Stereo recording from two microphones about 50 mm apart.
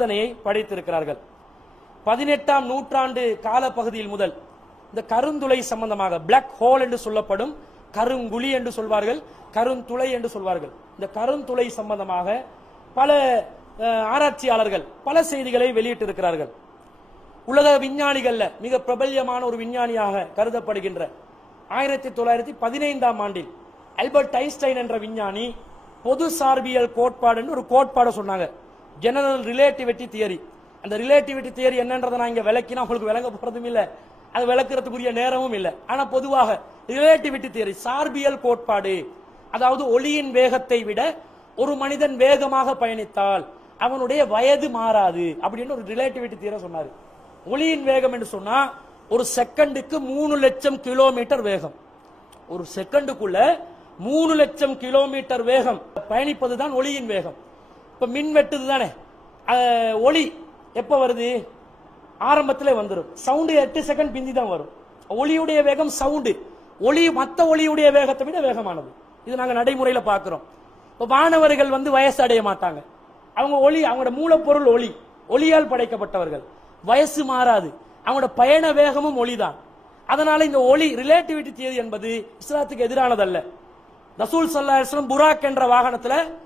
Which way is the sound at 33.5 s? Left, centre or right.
Centre.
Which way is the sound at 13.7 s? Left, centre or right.
Centre.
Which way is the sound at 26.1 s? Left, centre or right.
Centre.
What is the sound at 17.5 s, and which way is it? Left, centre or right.
A man's voice, centre.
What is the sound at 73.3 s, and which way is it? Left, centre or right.
A man's voice, left.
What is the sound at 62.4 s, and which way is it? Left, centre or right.
A man's voice, centre.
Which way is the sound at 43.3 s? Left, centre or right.
Centre.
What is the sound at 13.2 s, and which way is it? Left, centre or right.
A man's voice, centre.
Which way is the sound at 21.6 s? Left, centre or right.
Left.